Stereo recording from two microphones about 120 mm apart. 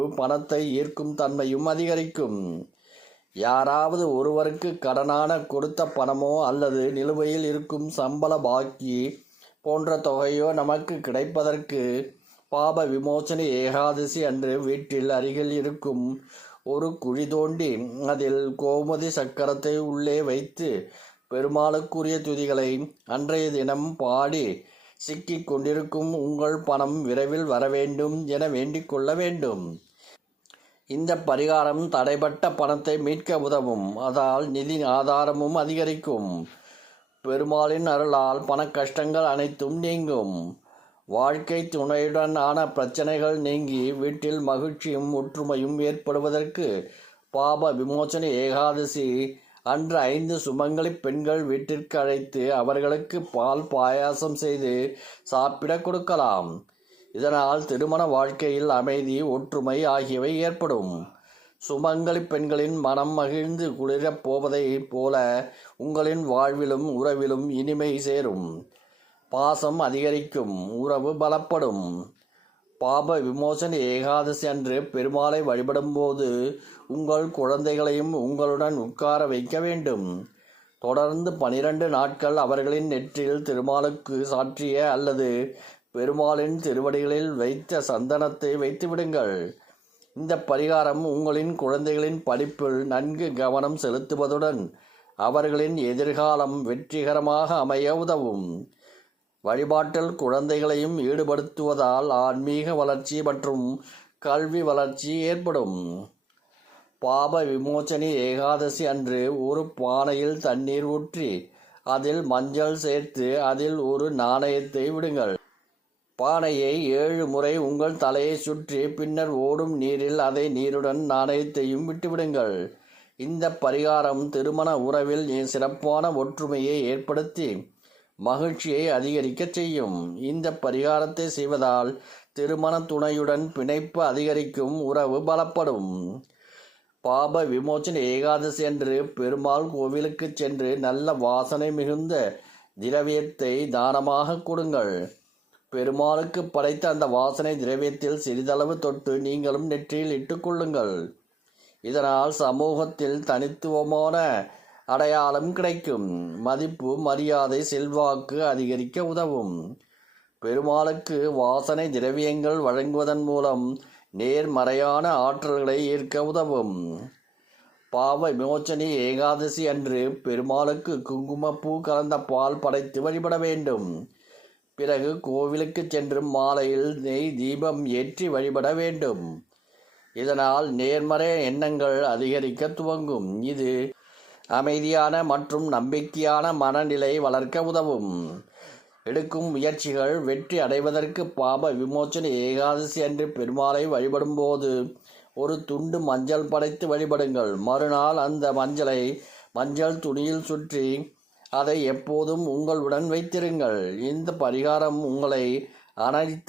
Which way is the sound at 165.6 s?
40° left (ahead or behind).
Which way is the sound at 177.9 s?
15° left (ahead or behind).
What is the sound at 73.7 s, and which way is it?
Speech, 50° left (ahead or behind).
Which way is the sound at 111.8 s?
10° left (ahead or behind).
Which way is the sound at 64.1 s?
5° left (ahead or behind).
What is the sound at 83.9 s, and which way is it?
Speech, 15° left (ahead or behind).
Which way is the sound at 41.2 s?
45° left (ahead or behind).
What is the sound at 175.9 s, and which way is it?
A man's voice, 20° left (ahead or behind).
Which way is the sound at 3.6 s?
45° left (ahead or behind).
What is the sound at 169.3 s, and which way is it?
Speech, 45° left (ahead or behind).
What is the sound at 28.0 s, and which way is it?
Mantra, 10° left (ahead or behind).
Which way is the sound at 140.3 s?
50° left (ahead or behind).